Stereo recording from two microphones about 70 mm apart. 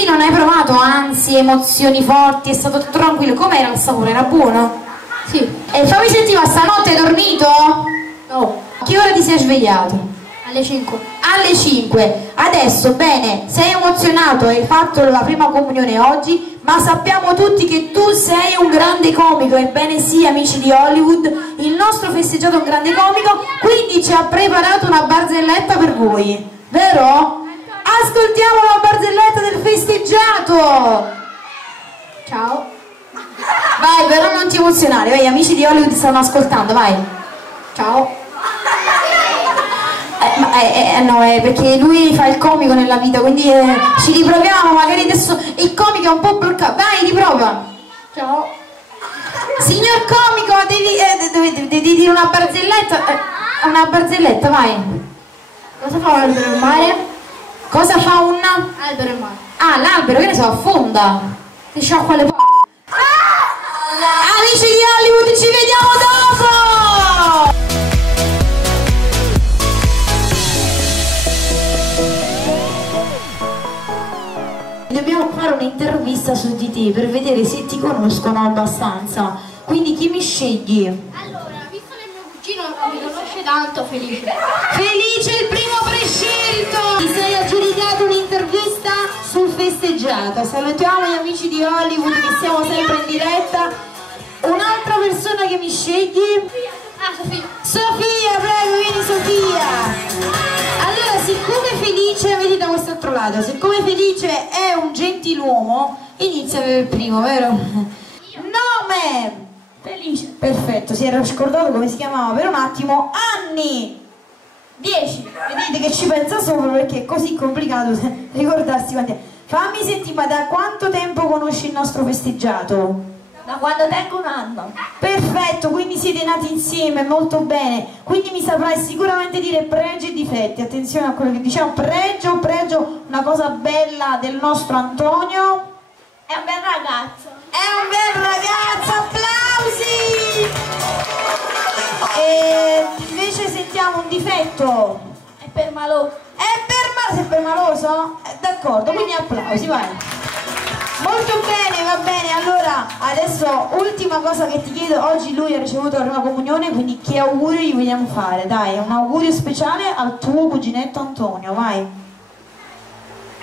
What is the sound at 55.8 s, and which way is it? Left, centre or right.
A woman's voice, right.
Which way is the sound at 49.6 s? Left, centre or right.
Right.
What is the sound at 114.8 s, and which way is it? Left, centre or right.
A woman's voice, centre.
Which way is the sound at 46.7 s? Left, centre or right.
Right.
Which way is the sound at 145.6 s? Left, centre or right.
Centre.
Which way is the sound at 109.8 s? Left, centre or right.
Centre.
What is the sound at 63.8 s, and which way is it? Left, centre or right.
Speech, right.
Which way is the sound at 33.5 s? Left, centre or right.
Right.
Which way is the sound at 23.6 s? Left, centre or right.
Right.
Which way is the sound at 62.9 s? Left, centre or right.
Right.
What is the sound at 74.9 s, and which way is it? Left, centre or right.
A woman's voice, centre.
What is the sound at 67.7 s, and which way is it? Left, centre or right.
Music, centre.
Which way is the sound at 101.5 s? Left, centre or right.
Centre.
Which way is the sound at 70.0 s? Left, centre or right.
Centre.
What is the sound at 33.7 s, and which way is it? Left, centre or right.
A woman's voice, right.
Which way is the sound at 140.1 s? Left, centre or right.
Centre.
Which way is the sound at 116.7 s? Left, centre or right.
Centre.